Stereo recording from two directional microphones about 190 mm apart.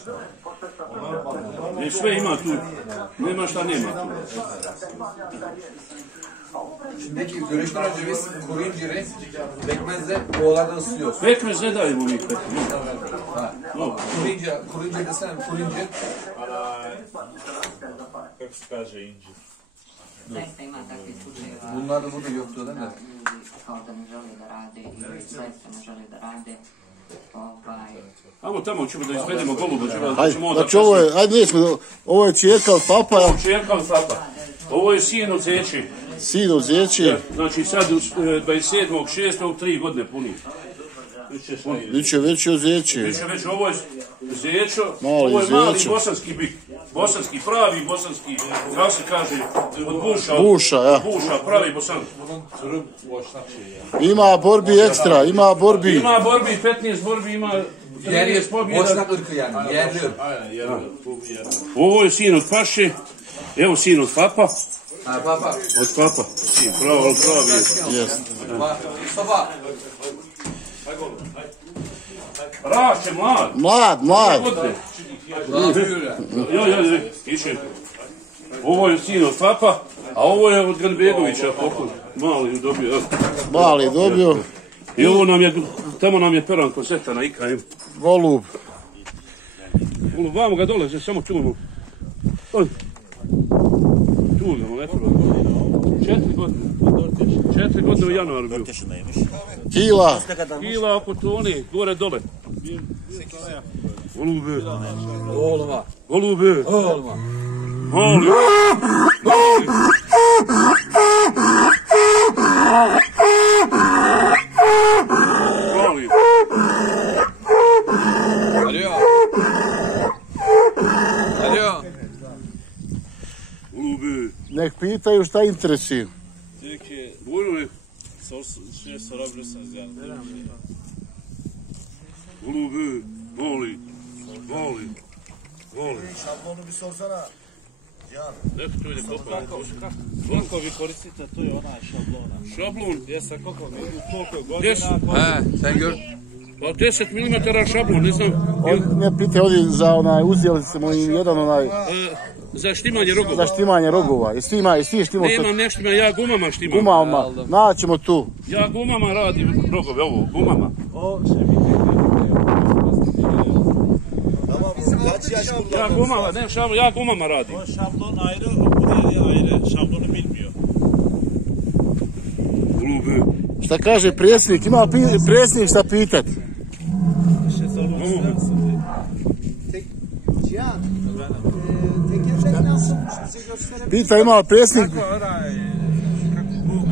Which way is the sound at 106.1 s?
25° right (ahead or behind).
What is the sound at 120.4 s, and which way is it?
Dog, 40° left (ahead or behind).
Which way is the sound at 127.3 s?
70° left (ahead or behind).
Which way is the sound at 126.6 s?
50° left (ahead or behind).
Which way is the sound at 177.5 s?
65° left (ahead or behind).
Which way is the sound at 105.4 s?
40° right (ahead or behind).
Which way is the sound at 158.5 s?
50° left (ahead or behind).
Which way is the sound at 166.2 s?
25° left (ahead or behind).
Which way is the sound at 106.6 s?
45° right (ahead or behind).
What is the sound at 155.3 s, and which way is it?
A man's voice, 60° left (ahead or behind).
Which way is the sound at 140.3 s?
45° left (ahead or behind).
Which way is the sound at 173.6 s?
5° left (ahead or behind).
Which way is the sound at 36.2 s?
5° left (ahead or behind).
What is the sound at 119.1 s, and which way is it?
Livestock, 40° left (ahead or behind).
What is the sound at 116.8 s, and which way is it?
Dog, 15° left (ahead or behind).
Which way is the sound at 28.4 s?
Centre (ahead or behind).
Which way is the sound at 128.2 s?
50° left (ahead or behind).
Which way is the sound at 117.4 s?
40° left (ahead or behind).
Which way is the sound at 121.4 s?
35° left (ahead or behind).